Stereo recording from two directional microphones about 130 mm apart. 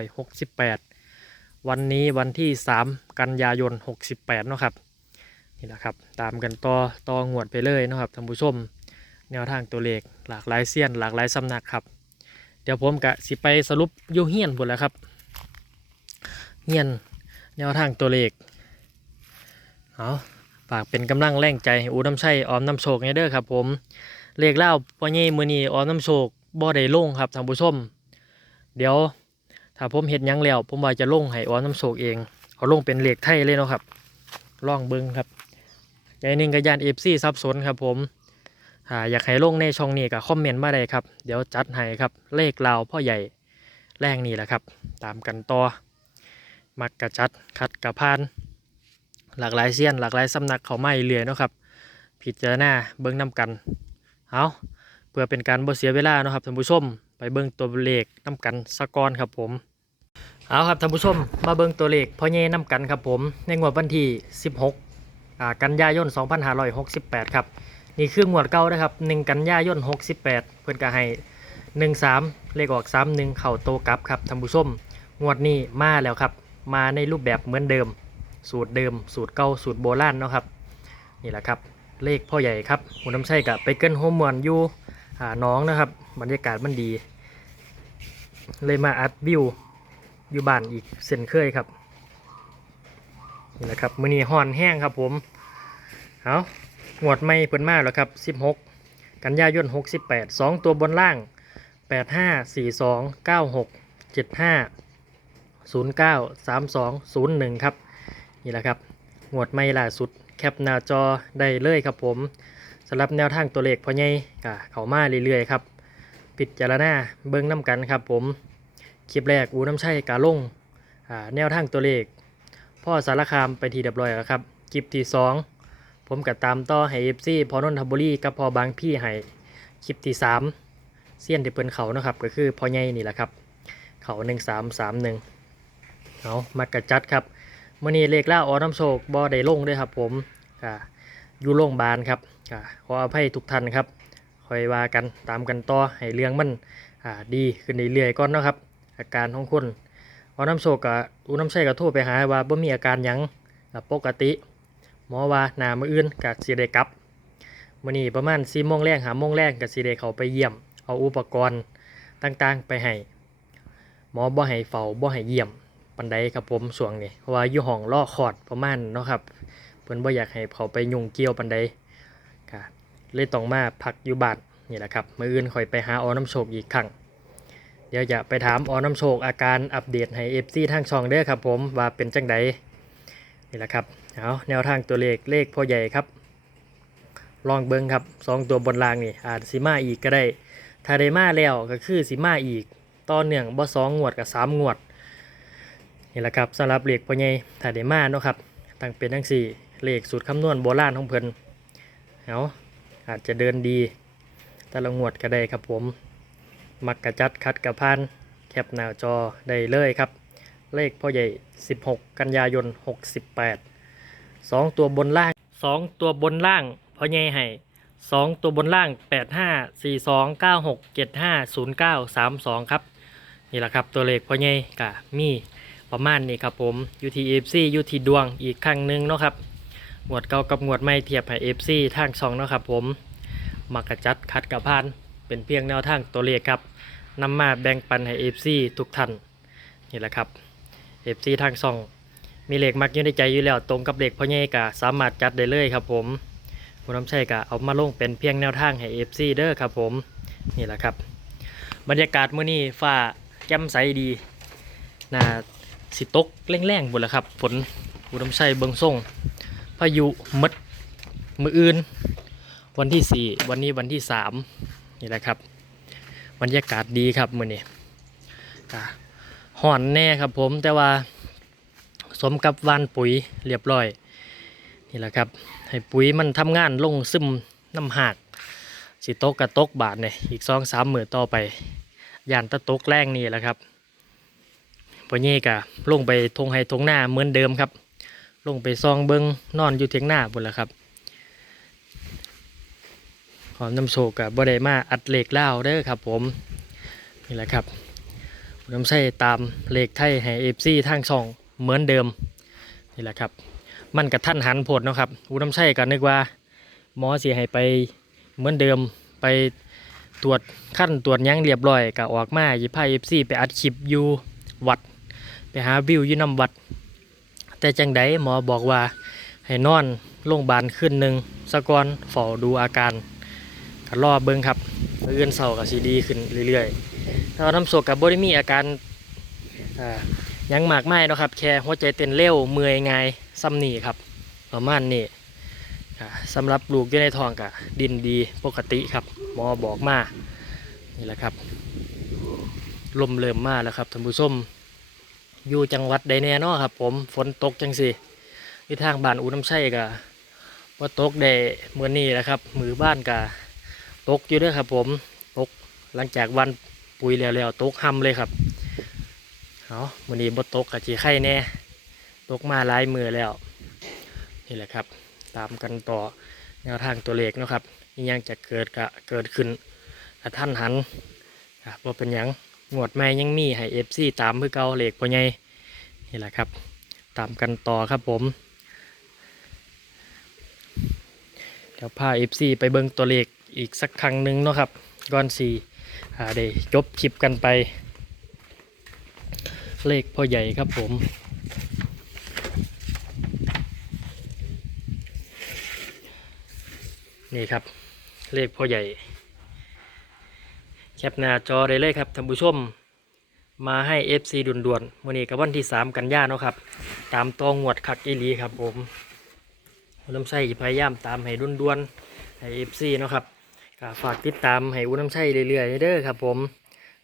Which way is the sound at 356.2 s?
15° left (ahead or behind).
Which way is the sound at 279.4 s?
35° left (ahead or behind).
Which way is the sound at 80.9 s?
5° right (ahead or behind).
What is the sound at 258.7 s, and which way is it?
Speech, 30° left (ahead or behind).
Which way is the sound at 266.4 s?
15° left (ahead or behind).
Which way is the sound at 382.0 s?
35° left (ahead or behind).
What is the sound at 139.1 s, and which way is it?
Speech, 5° right (ahead or behind).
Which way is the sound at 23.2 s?
20° left (ahead or behind).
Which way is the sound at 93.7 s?
5° right (ahead or behind).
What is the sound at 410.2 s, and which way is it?
Speech, 5° left (ahead or behind).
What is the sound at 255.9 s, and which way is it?
Speech, 40° left (ahead or behind).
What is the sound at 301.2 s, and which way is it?
Speech, 20° left (ahead or behind).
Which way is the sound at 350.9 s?
25° left (ahead or behind).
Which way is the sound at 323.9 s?
20° left (ahead or behind).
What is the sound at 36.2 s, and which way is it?
Speech, 35° left (ahead or behind).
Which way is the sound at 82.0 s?
5° right (ahead or behind).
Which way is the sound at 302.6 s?
30° left (ahead or behind).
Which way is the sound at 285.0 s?
10° left (ahead or behind).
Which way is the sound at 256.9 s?
35° left (ahead or behind).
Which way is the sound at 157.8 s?
5° right (ahead or behind).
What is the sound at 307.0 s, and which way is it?
Speech, 45° left (ahead or behind).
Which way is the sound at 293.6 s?
20° left (ahead or behind).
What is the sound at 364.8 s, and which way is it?
Speech, 10° left (ahead or behind).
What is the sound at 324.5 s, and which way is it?
Speech, 20° left (ahead or behind).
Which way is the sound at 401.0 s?
5° left (ahead or behind).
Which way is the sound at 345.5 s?
25° left (ahead or behind).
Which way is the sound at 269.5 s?
20° left (ahead or behind).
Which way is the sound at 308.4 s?
40° left (ahead or behind).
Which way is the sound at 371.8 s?
15° left (ahead or behind).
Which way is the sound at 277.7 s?
15° left (ahead or behind).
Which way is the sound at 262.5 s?
60° left (ahead or behind).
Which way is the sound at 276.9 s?
30° left (ahead or behind).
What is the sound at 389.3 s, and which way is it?
Speech, 45° left (ahead or behind).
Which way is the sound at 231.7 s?
Centre (ahead or behind).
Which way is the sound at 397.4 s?
20° left (ahead or behind).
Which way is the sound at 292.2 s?
30° left (ahead or behind).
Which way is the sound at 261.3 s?
25° left (ahead or behind).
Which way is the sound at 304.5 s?
15° left (ahead or behind).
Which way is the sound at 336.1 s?
30° left (ahead or behind).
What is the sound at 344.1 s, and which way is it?
Speech, 30° left (ahead or behind).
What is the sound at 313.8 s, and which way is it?
Speech, 10° left (ahead or behind).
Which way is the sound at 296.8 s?
30° left (ahead or behind).